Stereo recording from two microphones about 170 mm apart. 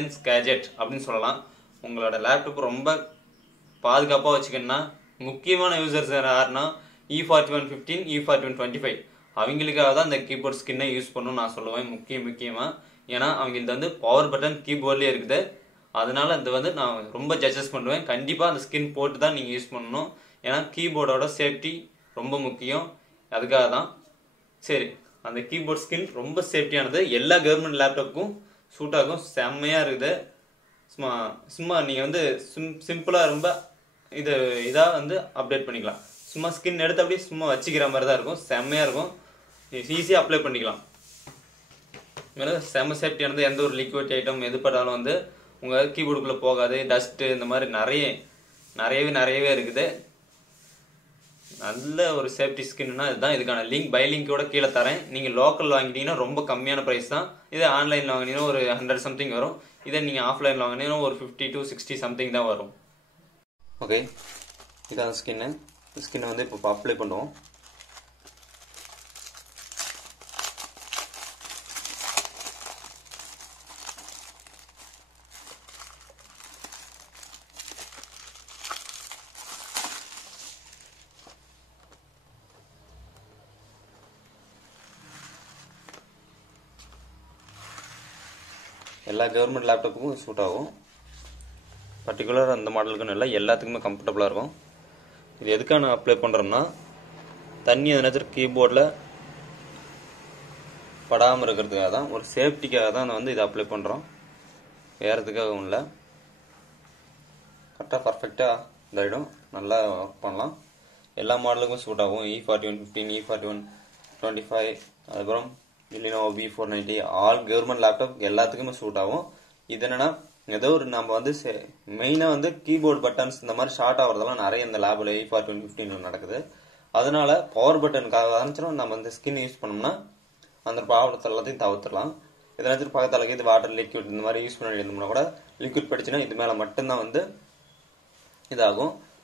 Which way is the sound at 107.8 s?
20° right (ahead or behind).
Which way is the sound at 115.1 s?
35° right (ahead or behind).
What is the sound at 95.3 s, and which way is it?
A man's voice, 30° right (ahead or behind).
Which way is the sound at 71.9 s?
15° left (ahead or behind).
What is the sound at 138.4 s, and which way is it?
A man's voice, 20° right (ahead or behind).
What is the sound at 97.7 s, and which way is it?
A man's voice, 45° right (ahead or behind).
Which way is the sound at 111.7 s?
35° right (ahead or behind).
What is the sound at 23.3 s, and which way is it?
A man's voice, centre (ahead or behind).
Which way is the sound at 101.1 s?
35° right (ahead or behind).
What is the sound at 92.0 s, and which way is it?
Speech, 10° right (ahead or behind).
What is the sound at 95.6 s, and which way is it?
A man's voice, 40° right (ahead or behind).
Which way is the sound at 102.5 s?
Centre (ahead or behind).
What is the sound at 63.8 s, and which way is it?
Speech, 20° right (ahead or behind).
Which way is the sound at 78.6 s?
Centre (ahead or behind).